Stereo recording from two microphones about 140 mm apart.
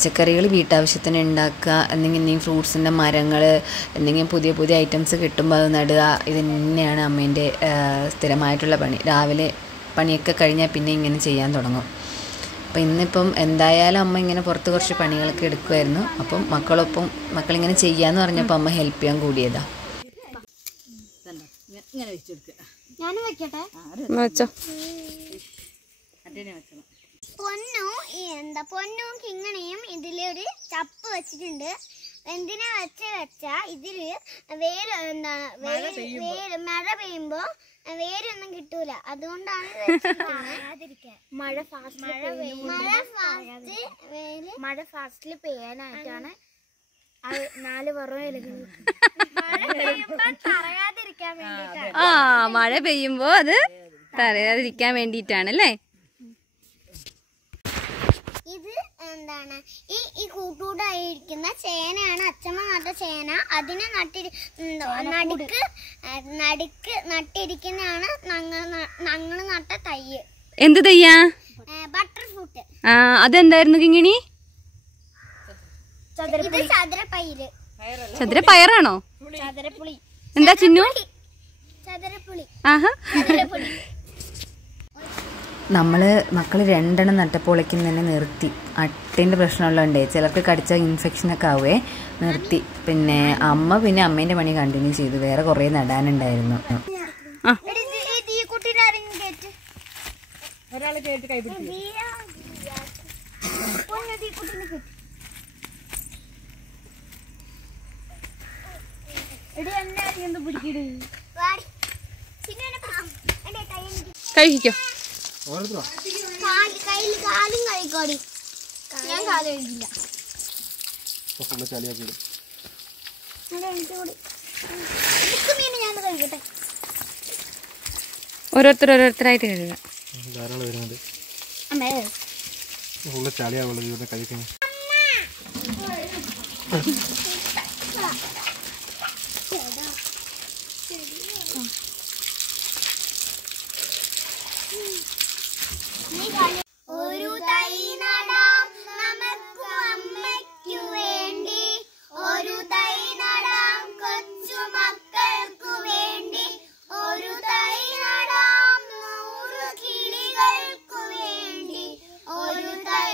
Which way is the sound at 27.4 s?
Centre (ahead or behind).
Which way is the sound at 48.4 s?
Centre (ahead or behind).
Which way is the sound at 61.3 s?
40° right (ahead or behind).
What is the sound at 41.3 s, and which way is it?
Speech, 25° right (ahead or behind).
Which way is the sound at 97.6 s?
70° right (ahead or behind).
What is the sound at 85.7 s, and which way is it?
Speech, 20° left (ahead or behind).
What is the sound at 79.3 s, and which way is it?
Speech, 40° right (ahead or behind).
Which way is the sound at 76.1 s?
25° right (ahead or behind).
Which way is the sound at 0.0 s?
20° left (ahead or behind).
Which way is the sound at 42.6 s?
30° left (ahead or behind).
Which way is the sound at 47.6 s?
15° right (ahead or behind).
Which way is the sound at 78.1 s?
Centre (ahead or behind).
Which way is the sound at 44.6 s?
15° right (ahead or behind).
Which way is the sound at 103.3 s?
30° left (ahead or behind).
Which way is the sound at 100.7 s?
35° left (ahead or behind).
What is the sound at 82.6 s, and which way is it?
A woman's voice, centre (ahead or behind).